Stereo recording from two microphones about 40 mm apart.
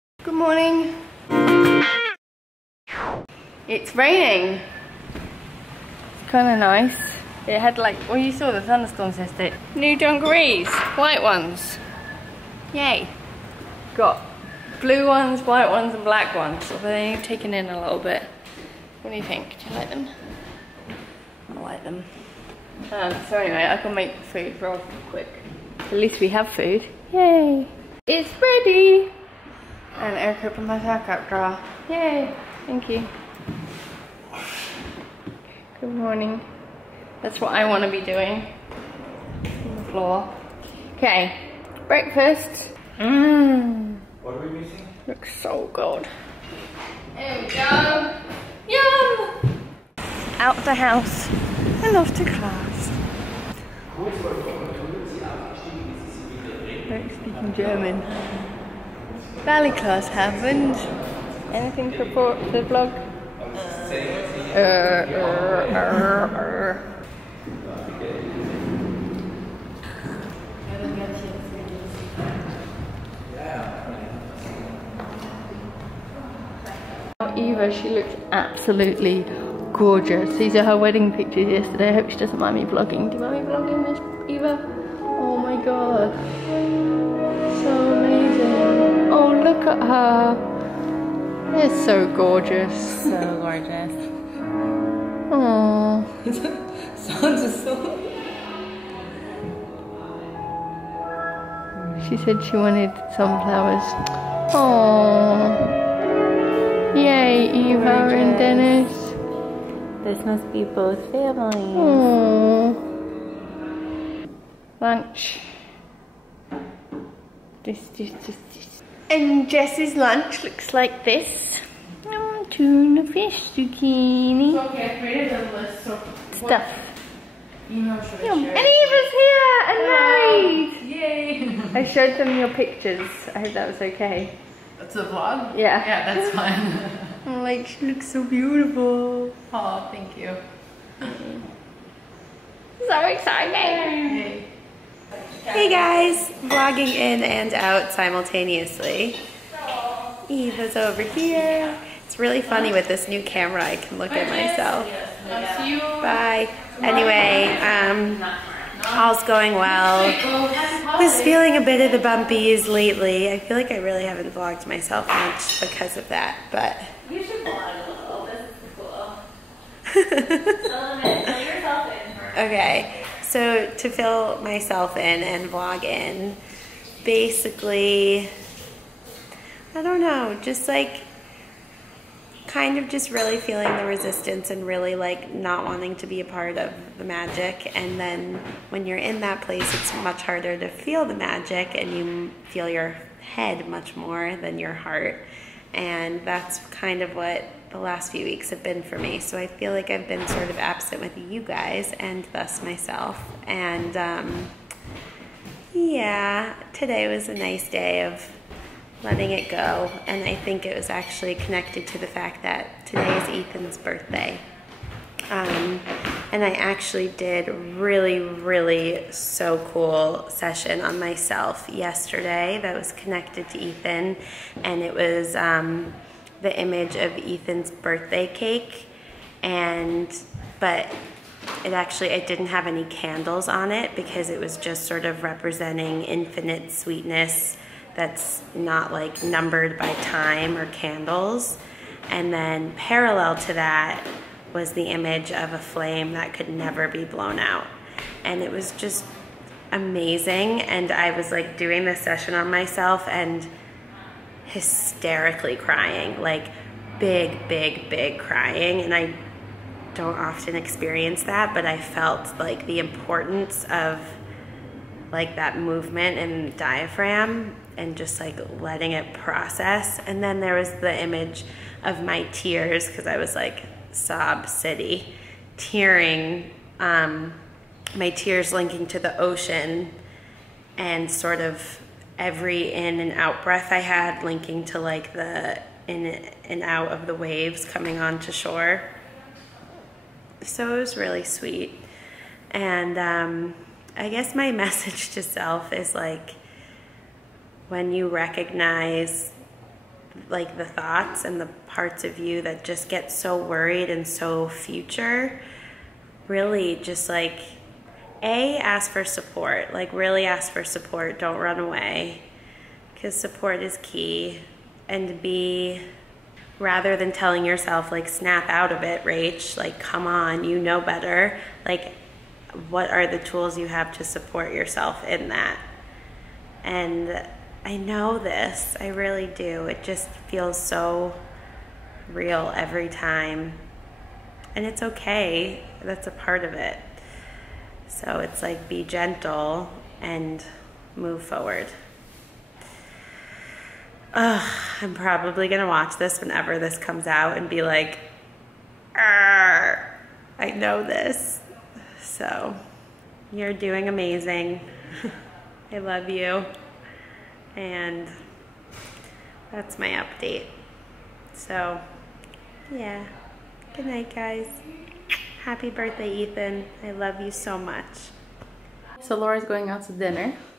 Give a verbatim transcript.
Good morning. It's raining. It's kind of nice. It had like, well, you saw the thunderstorms yesterday. New dungarees, white ones. Yay. Got blue ones, white ones and black ones. So they've taken in a little bit. What do you think? Do you like them? I like them. Um, so anyway, I can make food real quick. At least we have food. Yay. It's ready. And Eric opened my backup drawer. Yay. Thank you. Good morning. That's what I want to be doing. On the floor. Okay. Breakfast. Mmm. What are we missing? Looks so good. There we go. Yum! Out the house and off to class. Like speaking German. Ballet class happened. Anything to report to the vlog? Uh, uh, uh, uh. Eva, she looks absolutely gorgeous. These are her wedding pictures yesterday. I hope she doesn't mind me vlogging. Do you mind me vlogging this, Eva? Oh my god. So amazing. Oh, look at her. They're so gorgeous. So gorgeous. Aww. Sounds so... She said she wanted sunflowers. Aww. Yay, Eva gorgeous. And Dennis. This must be both families. Aww. Lunch. This, this, this, this. And Jess's lunch looks like this. Oh, tuna fish, zucchini. Stuff. Yum. And Eva's here and married. Yay. I showed them your pictures. I hope that was okay. That's a vlog? Yeah. Yeah, that's fine. I'm like, she looks so beautiful. Oh, thank you. So exciting. Yay. Hey guys, vlogging in and out simultaneously. Eva's over here. It's really funny with this new camera, I can look at myself. Bye. Anyway, um, all's going well. Was feeling a bit of the bumpies lately. I feel like I really haven't vlogged myself much because of that, but... You should vlog a little. This is cool. Fill yourself in. Okay. So to fill myself in and vlog in, basically, I don't know, just like kind of just really feeling the resistance and really like not wanting to be a part of the magic. And then when you're in that place, it's much harder to feel the magic and you feel your head much more than your heart. And that's kind of what the last few weeks have been for me. So I feel like I've been sort of absent with you guys and thus myself. And um, Yeah, today was a nice day of letting it go, and I think it was actually connected to the fact that today is Ethan's birthday. Um, and I actually did really, really so cool session on myself yesterday that was connected to Ethan, and it was um, the image of Ethan's birthday cake, and but it actually, it didn't have any candles on it because it was just sort of representing infinite sweetness that's not like numbered by time or candles. And then parallel to that was the image of a flame that could never be blown out. And it was just amazing. And I was like doing this session on myself and hysterically crying, like big, big, big crying. And I don't often experience that, but I felt like the importance of like that movement and diaphragm and just like letting it process. And then there was the image of my tears, because I was like sob city, tearing, um, my tears linking to the ocean, and sort of every in and out breath I had linking to like the in and out of the waves coming onto shore. So it was really sweet. And um, I guess my message to self is like, when you recognize like the thoughts and the parts of you that just get so worried and so future, really just like, A, ask for support. Like really ask for support. Don't run away, because support is key. And B, rather than telling yourself like snap out of it, Rach, like come on, you know better, like what are the tools you have to support yourself in that? And I know this, I really do. It just feels so real every time. And it's okay, that's a part of it. So it's like, be gentle and move forward. Ugh, I'm probably gonna watch this whenever this comes out and be like, I know this. So, you're doing amazing. I love you. And that's my update. So, yeah. Good night, guys. Happy birthday, Ethan. I love you so much. So Laura's going out to dinner.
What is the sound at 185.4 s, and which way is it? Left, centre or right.
A woman's voice, centre.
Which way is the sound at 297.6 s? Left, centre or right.
Centre.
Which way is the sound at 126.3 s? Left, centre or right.
Left.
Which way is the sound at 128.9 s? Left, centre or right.
Left.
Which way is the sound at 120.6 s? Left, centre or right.
Left.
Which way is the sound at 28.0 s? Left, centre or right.
Left.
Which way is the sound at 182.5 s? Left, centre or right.
Centre.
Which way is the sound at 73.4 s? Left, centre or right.
Centre.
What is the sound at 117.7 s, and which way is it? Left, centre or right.
A woman's voice, left.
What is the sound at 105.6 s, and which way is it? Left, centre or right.
Music, centre.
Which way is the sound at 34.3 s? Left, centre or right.
Centre.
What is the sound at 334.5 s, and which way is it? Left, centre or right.
Speech, centre.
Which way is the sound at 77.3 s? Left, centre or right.
Left.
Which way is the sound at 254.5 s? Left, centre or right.
Centre.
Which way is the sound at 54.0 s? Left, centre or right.
Right.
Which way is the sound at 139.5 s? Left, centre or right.
Centre.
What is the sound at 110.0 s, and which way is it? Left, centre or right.
A woman's voice, right.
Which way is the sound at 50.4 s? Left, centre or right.
Centre.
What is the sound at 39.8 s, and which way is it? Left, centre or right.
Speech, centre.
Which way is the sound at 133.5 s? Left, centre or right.
Left.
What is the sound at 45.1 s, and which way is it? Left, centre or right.
A man's voice, left.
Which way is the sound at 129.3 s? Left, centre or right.
Left.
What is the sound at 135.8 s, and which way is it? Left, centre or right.
A woman's voice, centre.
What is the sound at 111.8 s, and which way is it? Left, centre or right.
A woman's voice, right.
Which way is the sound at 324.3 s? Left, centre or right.
Centre.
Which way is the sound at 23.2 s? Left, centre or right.
Centre.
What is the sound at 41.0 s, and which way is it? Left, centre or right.
A woman's voice, left.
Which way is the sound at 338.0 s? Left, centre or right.
Centre.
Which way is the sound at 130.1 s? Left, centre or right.
Left.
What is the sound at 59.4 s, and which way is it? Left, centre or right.
Speech, centre.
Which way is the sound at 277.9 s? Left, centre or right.
Centre.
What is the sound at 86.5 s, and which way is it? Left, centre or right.
Music, centre.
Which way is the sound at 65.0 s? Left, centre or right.
Centre.